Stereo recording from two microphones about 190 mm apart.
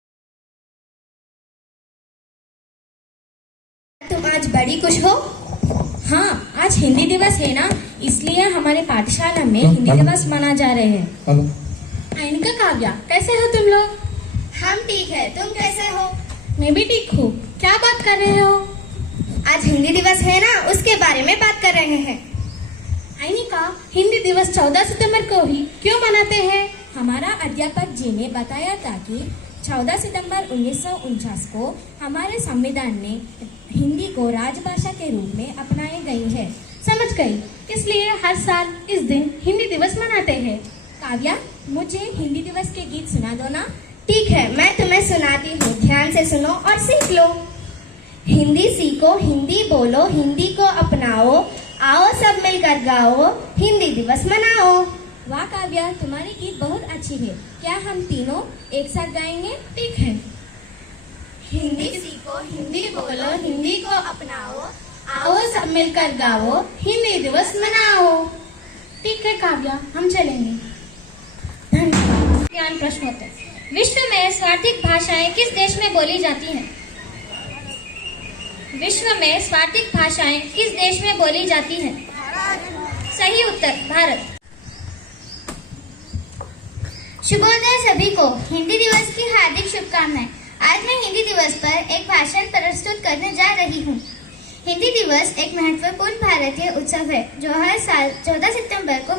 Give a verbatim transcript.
तुम आज बड़ी खुश हो? हाँ, आज हिंदी दिवस है ना, इसलिए हमारे पाठशाला में हिंदी दिवस मना जा रहे हैं। अनिका, काव्या, कैसे हो तुम लोग? हम ठीक है, तुम कैसे हो? मैं भी ठीक हूँ। क्या बात कर रहे हो? आज हिंदी दिवस है ना, उसके बारे में बात कर रहे हैं। अनिका, हिंदी दिवस चौदह सितंबर को ही क्यों मनाते हैं? हमारा अध्यापक जी ने बताया था कि चौदह सितंबर उन्नीस सौ उनचास को हमारे संविधान ने हिंदी को राजभाषा के रूप में अपनाई गई है। समझ गई, इसलिए हर साल इस दिन हिंदी दिवस मनाते हैं। काव्या, मुझे हिंदी दिवस के गीत सुना दो ना। ठीक है, मैं तुम्हें सुनाती हूँ, ध्यान से सुनो और सीख लो। हिंदी सीखो, हिंदी बोलो, हिंदी को अपनाओ, आओ सब मिलकर गाओ, हिंदी दिवस मनाओ। वाह काव्या, तुम्हारी गीत बहुत अच्छी है। क्या हम तीनों एक साथ गाएंगे? ठीक है। हिंदी सीखो, हिंदी बोलो, हिंदी को अपनाओ, आओ सब मिलकर गाओ, हिंदी दिवस मनाओ। ठीक है काव्या, हम चलेंगे। धन्यवाद। ज्ञान प्रश्नोत्तर। विश्व में सर्वाधिक भाषाएं किस देश में बोली जाती हैं? विश्व में सर्वाधिक भाषाएं किस देश में बोली जाती हैं? सही उत्तर, भारत। शुभोदय सभी को, हिंदी दिवस की हार्दिक शुभकामनाएं। आज मैं हिंदी दिवस पर एक भाषण प्रस्तुत करने जा रही हूँ। हिंदी दिवस एक महत्वपूर्ण भारतीय उत्सव है जो हर साल चौदह सितंबर को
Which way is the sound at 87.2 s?
60° left (ahead or behind).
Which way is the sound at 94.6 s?
60° left (ahead or behind).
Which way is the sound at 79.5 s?
50° left (ahead or behind).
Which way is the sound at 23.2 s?
60° left (ahead or behind).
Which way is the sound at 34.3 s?
60° left (ahead or behind).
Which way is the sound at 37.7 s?
55° left (ahead or behind).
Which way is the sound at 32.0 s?
60° left (ahead or behind).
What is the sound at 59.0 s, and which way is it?
A woman's voice, 60° left (ahead or behind).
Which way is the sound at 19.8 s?
60° left (ahead or behind).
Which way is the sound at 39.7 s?
55° left (ahead or behind).